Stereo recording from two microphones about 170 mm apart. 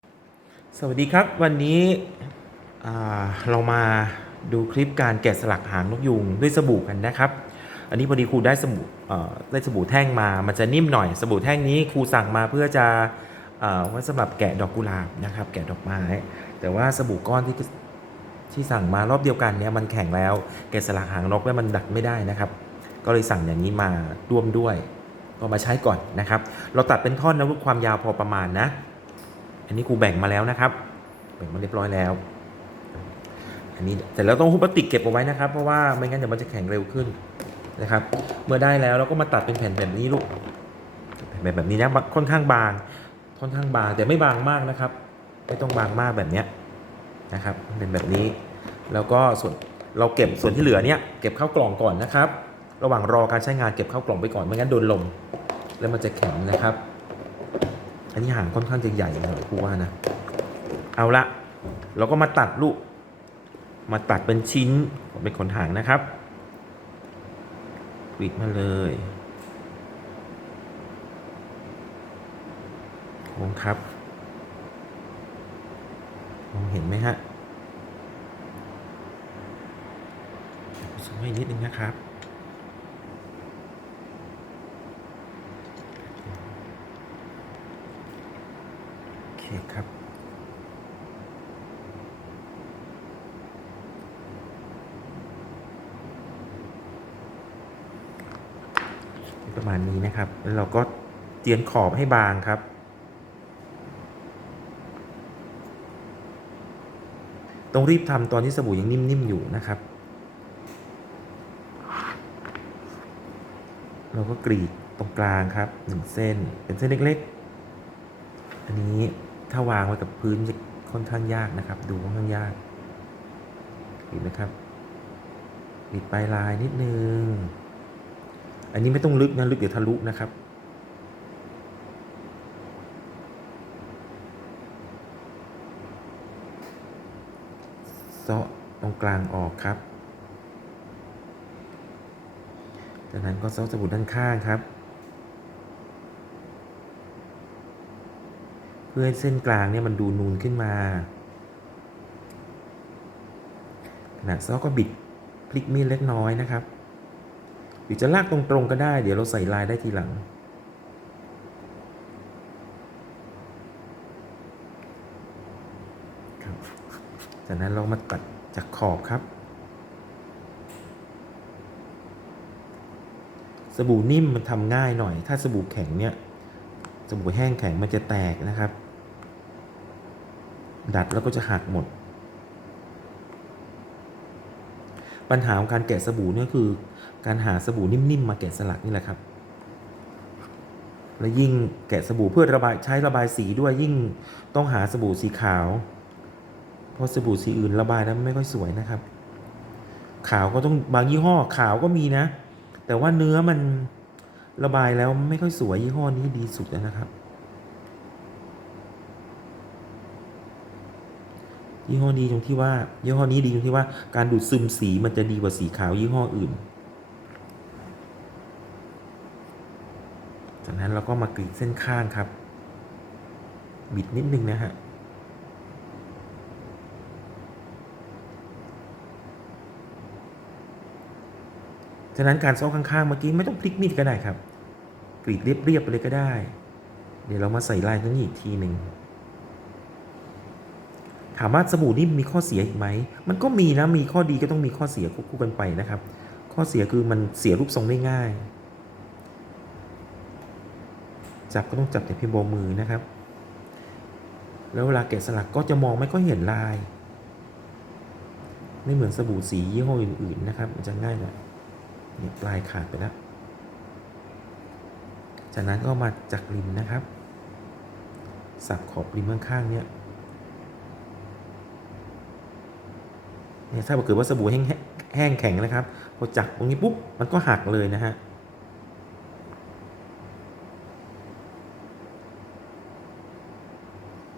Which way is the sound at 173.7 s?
25° right (ahead or behind).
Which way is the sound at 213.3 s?
25° right (ahead or behind).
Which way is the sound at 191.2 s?
20° right (ahead or behind).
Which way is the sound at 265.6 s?
20° right (ahead or behind).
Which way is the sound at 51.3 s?
30° right (ahead or behind).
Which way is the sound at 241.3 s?
15° right (ahead or behind).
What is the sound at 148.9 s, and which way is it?
Speech, 15° right (ahead or behind).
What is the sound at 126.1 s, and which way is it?
A man's voice, 20° right (ahead or behind).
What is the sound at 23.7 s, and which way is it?
A man's voice, 15° right (ahead or behind).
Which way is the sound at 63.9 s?
5° right (ahead or behind).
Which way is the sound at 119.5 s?
10° right (ahead or behind).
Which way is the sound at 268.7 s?
20° right (ahead or behind).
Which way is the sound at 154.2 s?
20° right (ahead or behind).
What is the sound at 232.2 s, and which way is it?
Speech, 15° right (ahead or behind).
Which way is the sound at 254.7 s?
20° right (ahead or behind).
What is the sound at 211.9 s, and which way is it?
Speech, 30° right (ahead or behind).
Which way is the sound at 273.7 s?
20° right (ahead or behind).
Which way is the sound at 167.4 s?
15° right (ahead or behind).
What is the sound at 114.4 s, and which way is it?
Speech, 15° right (ahead or behind).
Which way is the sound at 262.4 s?
20° right (ahead or behind).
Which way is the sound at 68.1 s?
10° right (ahead or behind).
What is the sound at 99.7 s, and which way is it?
Speech, 15° right (ahead or behind).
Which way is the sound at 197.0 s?
30° right (ahead or behind).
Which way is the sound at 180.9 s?
20° right (ahead or behind).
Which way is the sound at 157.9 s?
15° right (ahead or behind).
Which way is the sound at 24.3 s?
25° right (ahead or behind).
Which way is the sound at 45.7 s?
15° right (ahead or behind).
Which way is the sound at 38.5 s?
25° right (ahead or behind).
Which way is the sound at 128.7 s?
20° right (ahead or behind).